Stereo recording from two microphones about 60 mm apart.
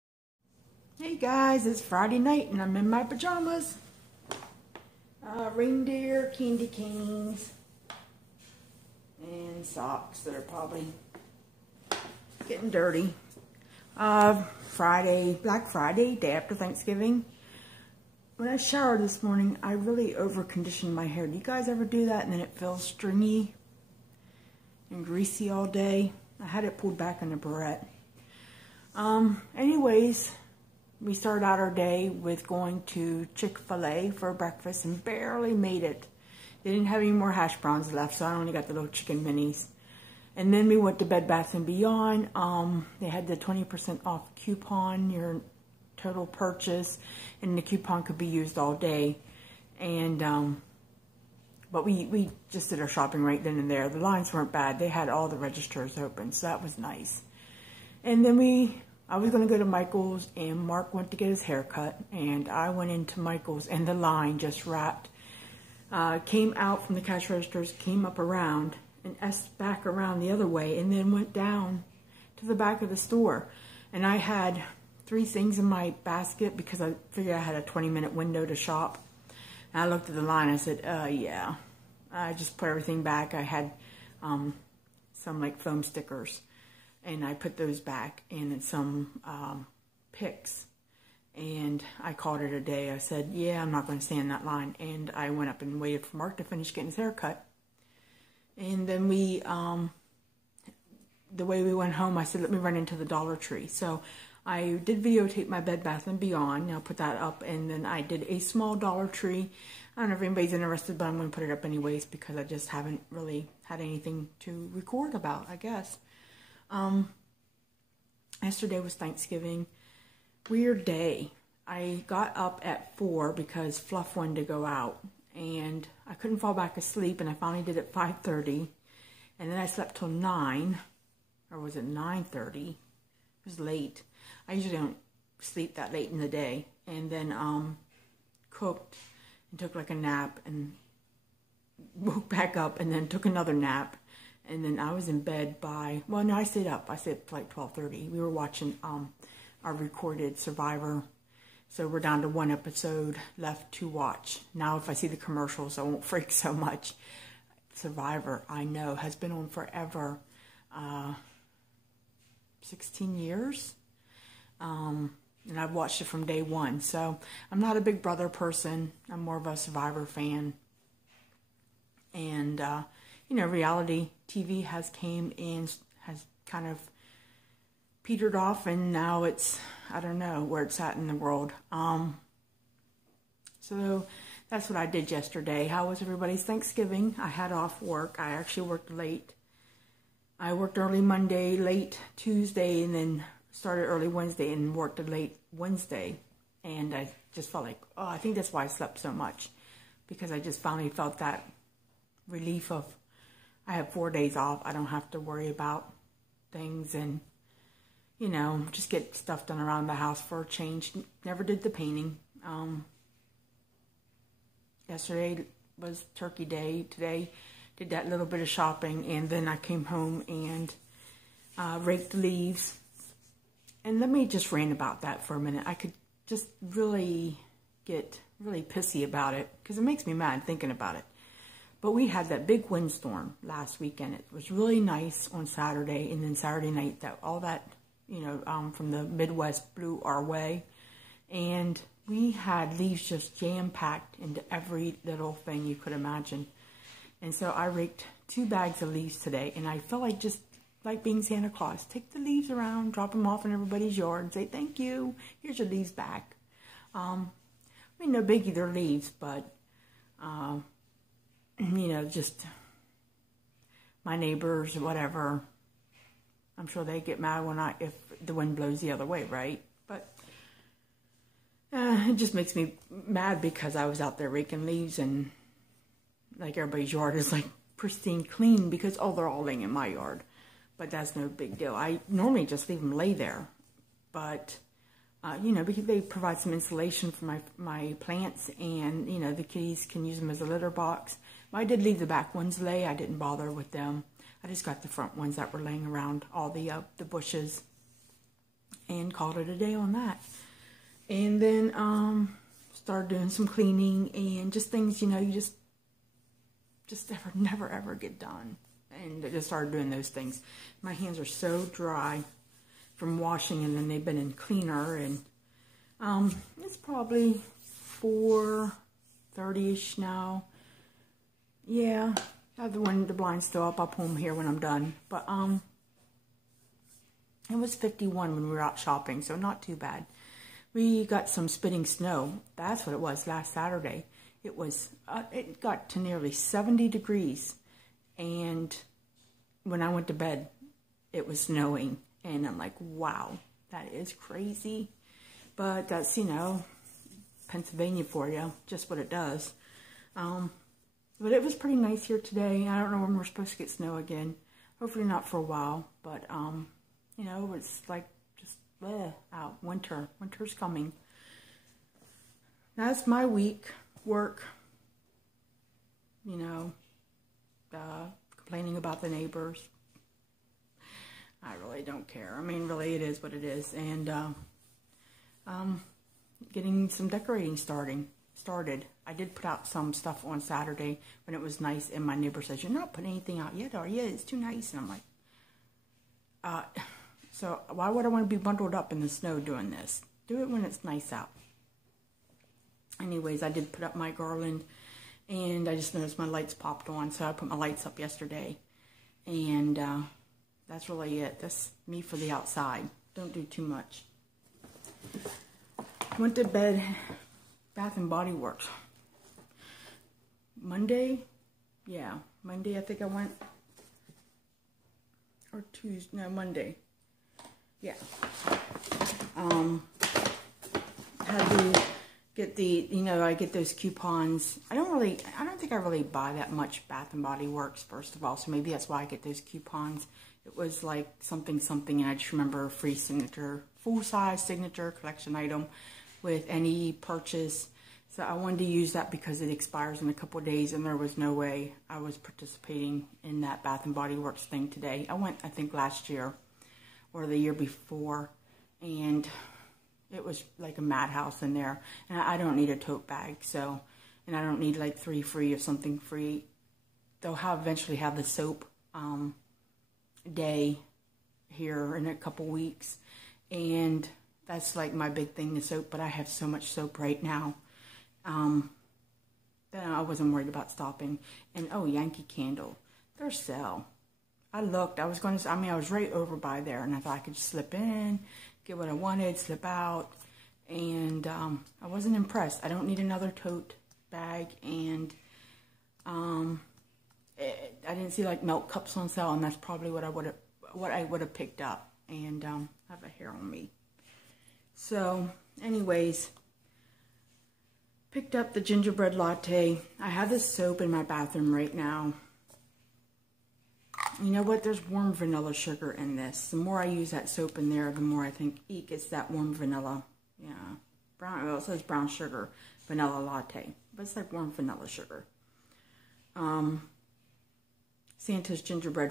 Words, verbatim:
Hey guys, it's Friday night and I'm in my pajamas. Uh, reindeer, candy canes, and socks that are probably getting dirty. Uh, Friday, Black Friday, day after Thanksgiving. When I showered this morning, I really over-conditioned my hair. Do you guys ever do that and then it feels stringy and greasy all day? I had it pulled back in a barrette. Um, anyways, we started out our day with going to Chick-fil-A for breakfast and barely made it. They didn't have any more hash browns left, so I only got the little chicken minis. And then we went to Bed Bath and Beyond. Um, they had the twenty percent off coupon, your total purchase, and the coupon could be used all day. And, um, but we, we just did our shopping right then and there. The lines weren't bad. They had all the registers open, so that was nice. And then we... I was going to go to Michael's, and Mark went to get his hair cut, and I went into Michael's, and the line just wrapped. Uh, came out from the cash registers, came up around, and S back around the other way, and then went down to the back of the store. And I had three things in my basket because I figured I had a twenty minute window to shop. And I looked at the line, I said, uh, yeah. I just put everything back. I had um, some like foam stickers. And I put those back and some um, picks. And I called it a day. I said, yeah, I'm not going to stand in that line. And I went up and waited for Mark to finish getting his hair cut. And then we, um, the way we went home, I said, let me run into the Dollar Tree. So I did videotape my Bed Bath and Beyond. I'll put that up. And then I did a small Dollar Tree. I don't know if anybody's interested, but I'm going to put it up anyways because I just haven't really had anything to record about, I guess. Um, yesterday was Thanksgiving. Weird day. I got up at four because Fluff wanted to go out, and I couldn't fall back asleep, and I finally did at five thirty, and then I slept till nine, or was it nine thirty? It was late. I usually don't sleep that late in the day, and then, um, cooked, and took like a nap, and woke back up, and then took another nap. And then I was in bed by, well, no, I stayed up. I stayed up till like twelve thirty. We were watching um, our recorded Survivor. So we're down to one episode left to watch. Now if I see the commercials, I won't freak so much. Survivor, I know, has been on forever. Uh, sixteen years. Um, and I've watched it from day one. So I'm not a Big Brother person. I'm more of a Survivor fan. And... Uh, You know, reality T V has came in, has kind of petered off, and now it's, I don't know where it's at in the world. Um, so that's what I did yesterday. How was everybody's Thanksgiving? I had off work. I actually worked late. I worked early Monday, late Tuesday, and then started early Wednesday and worked late Wednesday. And I just felt like, oh, I think that's why I slept so much, because I just finally felt that relief of, I have four days off. I don't have to worry about things and, you know, just get stuff done around the house for a change. Never did the painting. Um, yesterday was Turkey Day. Today did that little bit of shopping, and then I came home and uh, raked leaves. And let me just rant about that for a minute. I could just really get really pissy about it because it makes me mad thinking about it. But we had that big windstorm last weekend. It was really nice on Saturday, and then Saturday night, that all that, you know, um, from the Midwest blew our way. And we had leaves just jam-packed into every little thing you could imagine. And so I raked two bags of leaves today, and I felt like just like being Santa Claus. Take the leaves around, drop them off in everybody's yard, and say, thank you, here's your leaves back. Um, I mean, no biggie, they're leaves, but... Uh, you know, just my neighbors or whatever, I'm sure they get mad when I, if the wind blows the other way, right? But uh, it just makes me mad because I was out there raking leaves and like everybody's yard is like pristine clean because, oh, they're all laying in my yard. But that's no big deal. I normally just leave them lay there. But, uh, you know, because they provide some insulation for my, my plants and, you know, the kitties can use them as a litter box. I did leave the back ones lay. I didn't bother with them. I just got the front ones that were laying around all the, uh, the bushes and called it a day on that. And then um, started doing some cleaning and just things, you know, you just, just never, never, ever get done. And I just started doing those things. My hands are so dry from washing, and then they've been in cleaner. And um, it's probably four thirty-ish now. Yeah, I have the one, the blinds still up. I'll pull them here when I'm done. But um, it was fifty-one when we were out shopping, so not too bad. We got some spitting snow. That's what it was last Saturday. It was, uh, it got to nearly seventy degrees. And when I went to bed, it was snowing. And I'm like, wow, that is crazy. But that's, you know, Pennsylvania for you. Just what it does. Um, but it was pretty nice here today. I don't know when we're supposed to get snow again. Hopefully not for a while. But, um, you know, it's like just bleh, out. Winter. Winter's coming. That's my week. Work. You know. Uh, complaining about the neighbors. I really don't care. I mean, really, it is what it is. And uh, um, getting some decorating starting started. I did put out some stuff on Saturday when it was nice, and my neighbor says, "You're not putting anything out yet, are you? It's too nice." And I'm like, uh, so why would I want to be bundled up in the snow doing this? Do it when it's nice out. Anyways, I did put up my garland. And I just noticed my lights popped on, so I put my lights up yesterday. And uh, that's really it. That's me for the outside. Don't do too much. Went to bed, Bath and Body Works. Monday? Yeah, Monday I think I went. Or Tuesday, no, Monday. Yeah. Um, had the... Get the, you know, I get those coupons. I don't really, I don't think I really buy that much Bath and Body Works, first of all. So maybe that's why I get those coupons. It was like something, something, and I just remember a free signature, full-size signature collection item with any purchase. So I wanted to use that because it expires in a couple of days, and there was no way I was participating in that Bath and Body Works thing today. I went, I think, last year or the year before, and it was like a madhouse in there. And I don't need a tote bag, so, and I don't need like three free or something free. They'll have eventually have the soap um, day here in a couple weeks. And that's like my big thing, the soap. But I have so much soap right now um, that I wasn't worried about stopping. And oh, Yankee Candle, their sale. I looked, I was going to, I mean, I was right over by there, and I thought I could just slip in, get what I wanted, slip out, and um, I wasn't impressed. I don't need another tote bag, and um, it, I didn't see like milk cups on sale, and that's probably what I would have, what I would have picked up. And um, I have a hair on me. So, anyways, picked up the gingerbread latte. I have this soap in my bathroom right now. You know what? There's warm vanilla sugar in this. The more I use that soap in there, the more I think, eek, it's that warm vanilla. Yeah. Brown, well, it says brown sugar vanilla latte. But it's like warm vanilla sugar. Um, Santa's gingerbread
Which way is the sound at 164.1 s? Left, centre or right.
Centre.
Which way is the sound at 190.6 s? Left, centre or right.
Left.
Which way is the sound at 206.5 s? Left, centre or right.
Left.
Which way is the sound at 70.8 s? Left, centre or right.
Left.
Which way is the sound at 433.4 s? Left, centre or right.
Centre.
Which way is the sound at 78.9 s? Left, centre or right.
Centre.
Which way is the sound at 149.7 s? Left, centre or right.
Left.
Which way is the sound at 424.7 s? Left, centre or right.
Left.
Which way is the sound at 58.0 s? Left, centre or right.
Left.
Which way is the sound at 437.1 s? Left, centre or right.
Centre.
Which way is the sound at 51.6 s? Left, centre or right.
Left.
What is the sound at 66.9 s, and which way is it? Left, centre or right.
A woman's voice, left.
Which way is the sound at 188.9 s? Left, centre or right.
Left.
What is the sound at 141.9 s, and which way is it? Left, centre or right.
Speech, centre.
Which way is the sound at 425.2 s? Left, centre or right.
Centre.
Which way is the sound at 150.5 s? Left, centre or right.
Centre.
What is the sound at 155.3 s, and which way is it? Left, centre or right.
Speech, centre.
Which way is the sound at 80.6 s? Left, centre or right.
Left.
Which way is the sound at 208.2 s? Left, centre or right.
Left.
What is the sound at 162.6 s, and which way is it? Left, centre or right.
Speech, centre.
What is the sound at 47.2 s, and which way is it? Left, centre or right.
A woman's voice, left.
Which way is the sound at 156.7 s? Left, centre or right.
Centre.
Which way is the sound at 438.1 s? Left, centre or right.
Left.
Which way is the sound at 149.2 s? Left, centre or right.
Left.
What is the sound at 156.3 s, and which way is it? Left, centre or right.
Speech, left.